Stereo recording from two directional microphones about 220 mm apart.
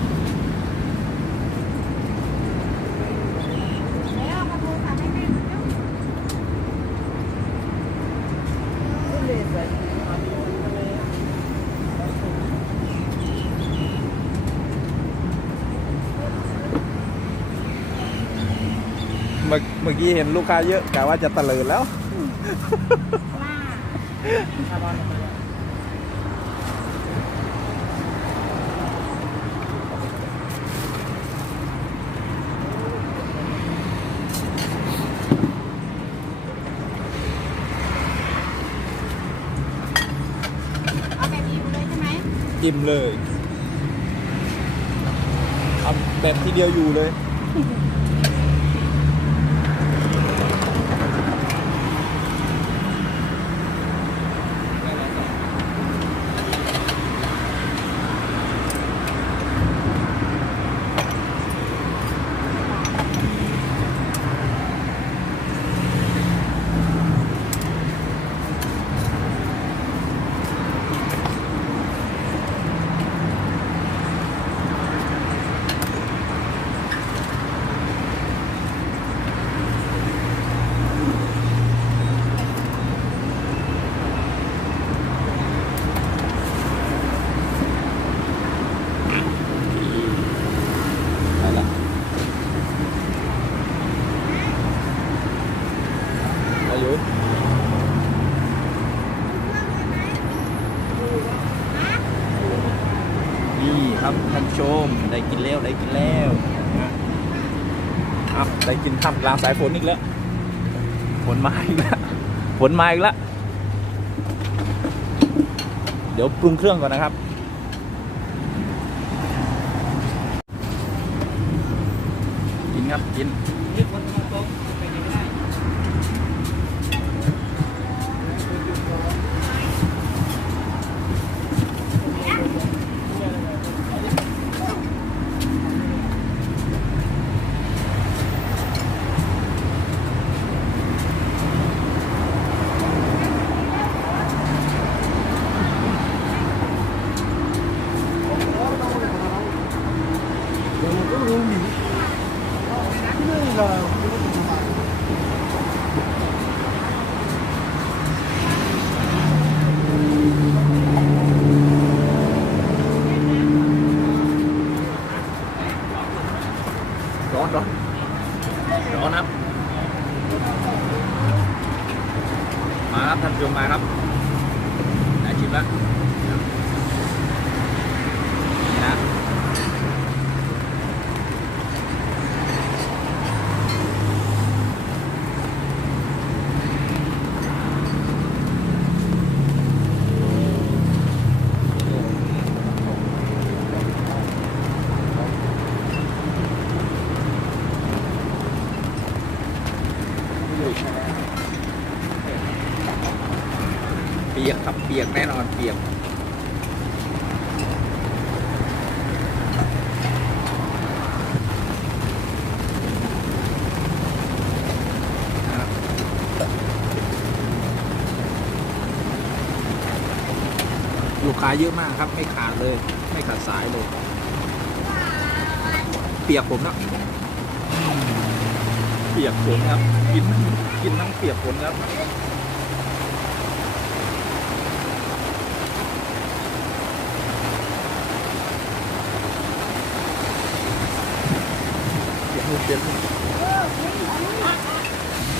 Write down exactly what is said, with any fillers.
เมื่อกี้เห็นลูกค้าเยอะกะว่าจะตะเลิดแล้วเอาแบบอิ่มเลยใช่ไหมอิ่มเลยเอาแบบทีเดียวอยู่เลยครับท่านผู้ชมได้กินแล้วได้กินแล้วนะอ่ะได้กินทำกลางสายฝนอีกแล้วฝนมาอีกแล้วฝนมาอีกแล้วเดี๋ยวปรุงเครื่องก่อนนะครับกินครับกินร้อนร้อนร้อนครับมาครับท่านผู้ชมมาครับได้ชิมแล้วนี่นะเปียกครับเปียกแน่นอนเปียกลูกค้าเยอะมากครับไม่ขาดเลยไม่ขาดสายเลยเปียกผมนะเปียกฝนครับกินกินทั้งเปียกฝนครับเปียกเปียก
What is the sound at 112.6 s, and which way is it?
Speech, 5° right (ahead or behind).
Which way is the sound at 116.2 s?
20° right (ahead or behind).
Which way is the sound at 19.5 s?
10° left (ahead or behind).